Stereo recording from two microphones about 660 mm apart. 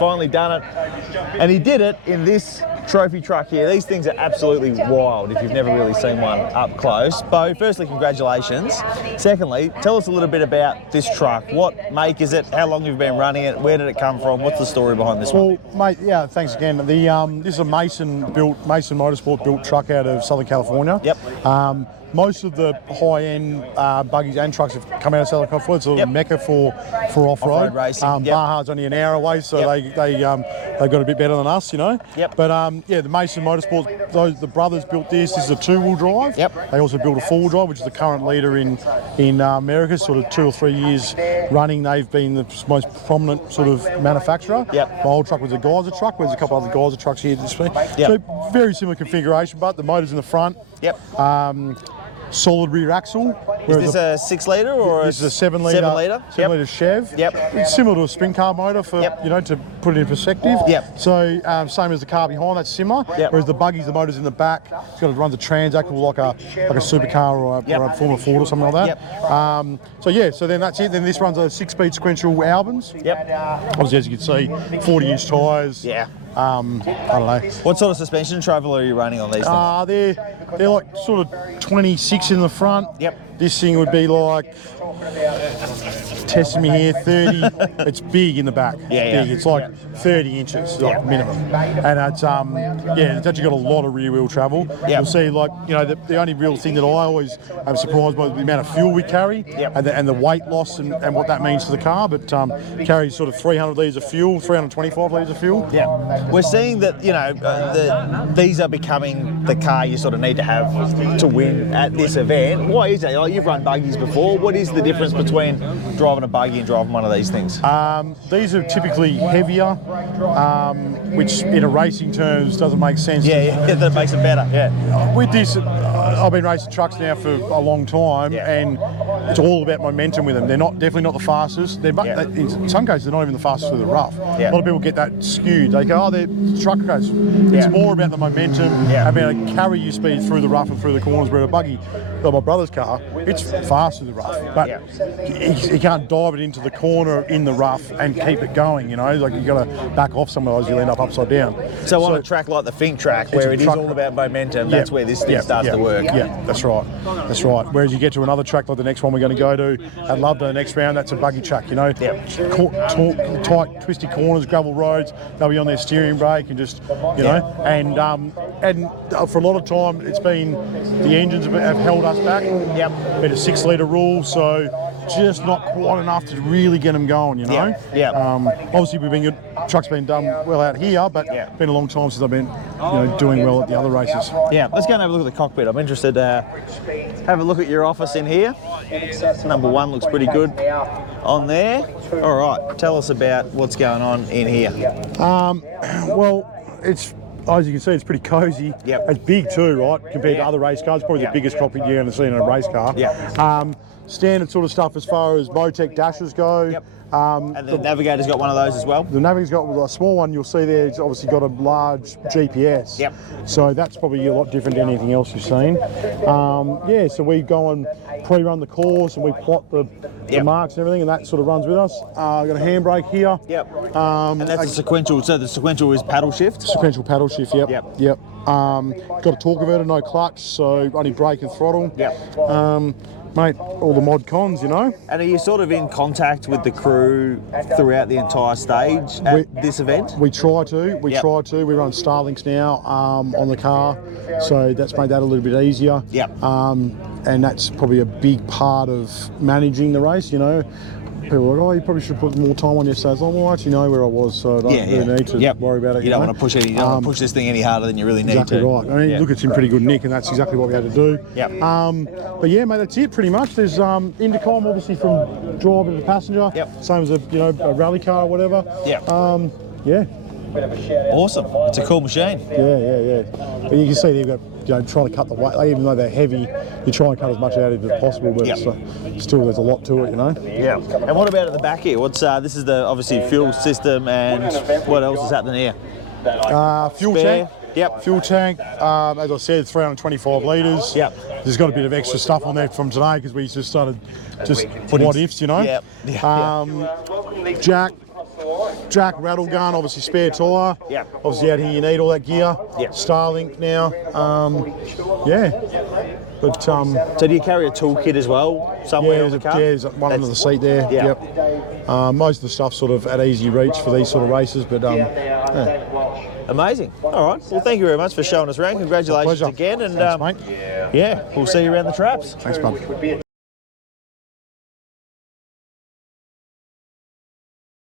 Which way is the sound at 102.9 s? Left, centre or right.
Right.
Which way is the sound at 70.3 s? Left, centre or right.
Right.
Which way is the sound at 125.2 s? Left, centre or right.
Right.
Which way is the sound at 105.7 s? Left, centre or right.
Left.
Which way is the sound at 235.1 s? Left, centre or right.
Left.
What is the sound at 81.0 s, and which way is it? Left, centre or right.
Speech, right.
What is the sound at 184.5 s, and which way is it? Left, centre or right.
Speech, left.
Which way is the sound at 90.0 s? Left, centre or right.
Right.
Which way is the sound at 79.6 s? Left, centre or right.
Right.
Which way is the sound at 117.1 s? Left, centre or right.
Left.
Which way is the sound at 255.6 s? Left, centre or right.
Centre.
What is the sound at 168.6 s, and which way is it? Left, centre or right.
Speech, right.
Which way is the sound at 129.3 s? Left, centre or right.
Right.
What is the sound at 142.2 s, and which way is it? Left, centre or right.
A man's voice, right.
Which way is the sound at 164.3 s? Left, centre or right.
Right.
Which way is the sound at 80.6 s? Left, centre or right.
Right.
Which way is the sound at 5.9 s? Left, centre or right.
Left.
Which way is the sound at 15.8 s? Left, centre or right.
Right.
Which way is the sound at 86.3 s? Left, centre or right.
Right.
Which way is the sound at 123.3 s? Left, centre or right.
Left.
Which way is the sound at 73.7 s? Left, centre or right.
Right.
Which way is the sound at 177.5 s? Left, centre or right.
Left.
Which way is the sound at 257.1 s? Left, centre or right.
Left.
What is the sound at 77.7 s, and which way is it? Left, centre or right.
Speech, left.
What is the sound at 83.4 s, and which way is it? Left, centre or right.
Speech, right.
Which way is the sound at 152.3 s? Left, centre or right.
Left.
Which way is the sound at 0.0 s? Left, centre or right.
Left.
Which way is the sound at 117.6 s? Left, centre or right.
Right.